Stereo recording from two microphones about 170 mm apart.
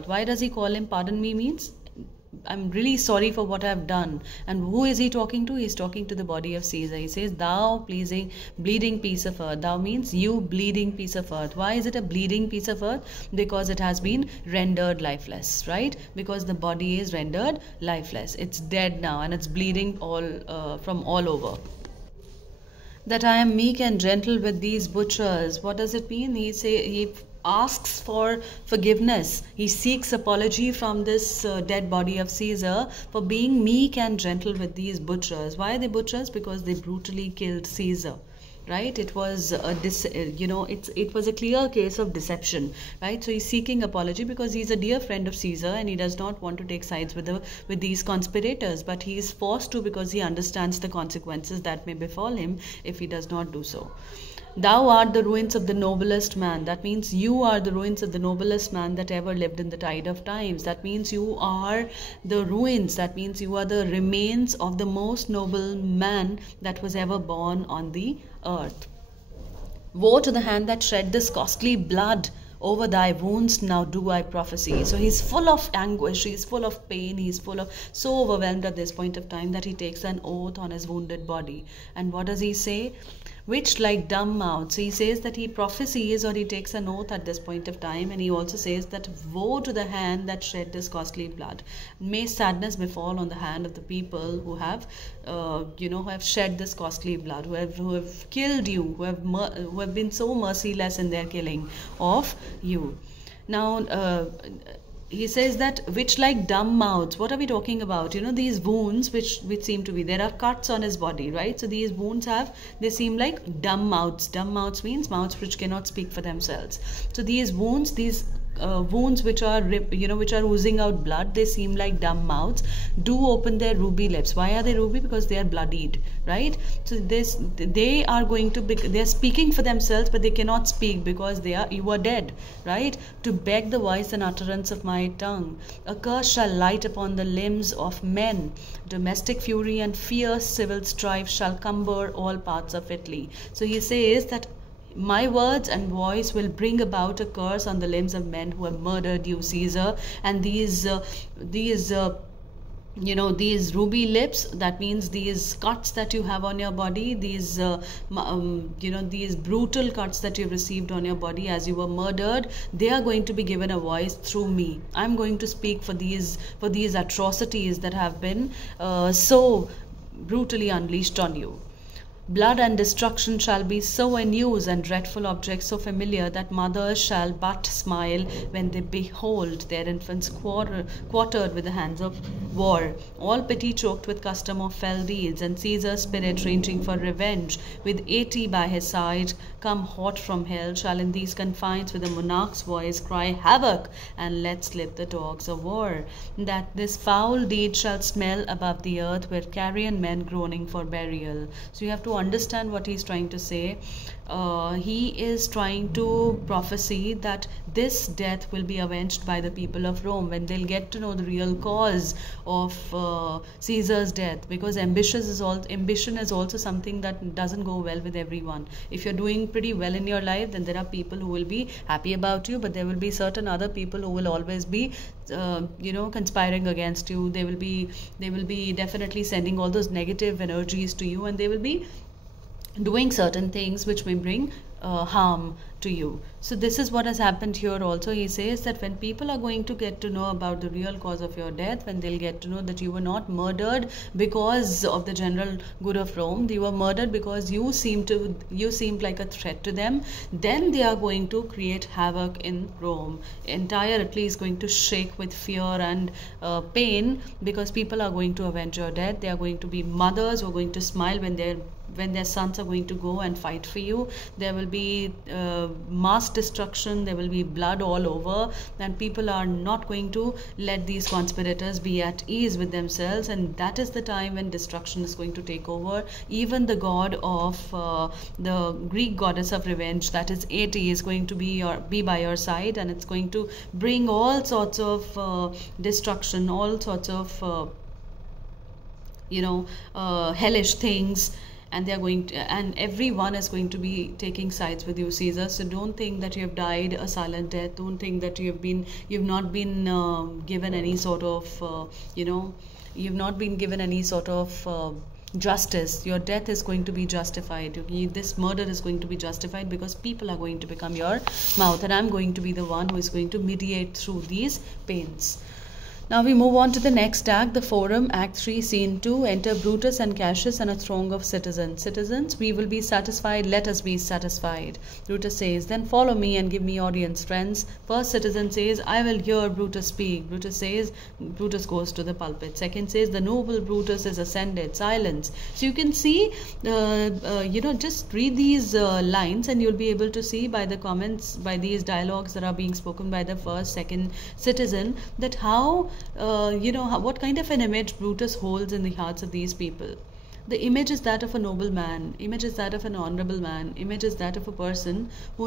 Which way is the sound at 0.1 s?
10° left (ahead or behind).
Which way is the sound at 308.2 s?
10° left (ahead or behind).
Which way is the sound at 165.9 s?
10° left (ahead or behind).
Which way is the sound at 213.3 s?
10° left (ahead or behind).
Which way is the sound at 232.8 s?
10° left (ahead or behind).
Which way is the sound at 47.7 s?
10° left (ahead or behind).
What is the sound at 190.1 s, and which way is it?
A woman's voice, 5° left (ahead or behind).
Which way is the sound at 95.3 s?
5° left (ahead or behind).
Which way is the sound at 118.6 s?
5° left (ahead or behind).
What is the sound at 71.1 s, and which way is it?
A woman's voice, 10° left (ahead or behind).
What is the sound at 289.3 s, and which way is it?
Speech, 5° left (ahead or behind).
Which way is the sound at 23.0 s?
10° left (ahead or behind).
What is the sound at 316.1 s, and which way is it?
A woman's voice, 10° left (ahead or behind).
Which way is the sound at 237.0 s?
5° left (ahead or behind).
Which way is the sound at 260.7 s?
10° left (ahead or behind).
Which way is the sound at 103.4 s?
10° left (ahead or behind).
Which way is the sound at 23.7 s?
10° left (ahead or behind).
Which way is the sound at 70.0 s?
15° left (ahead or behind).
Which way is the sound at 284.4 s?
5° left (ahead or behind).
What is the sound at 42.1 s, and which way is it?
A woman's voice, 5° left (ahead or behind).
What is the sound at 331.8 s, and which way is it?
A woman's voice, 5° left (ahead or behind).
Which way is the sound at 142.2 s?
10° left (ahead or behind).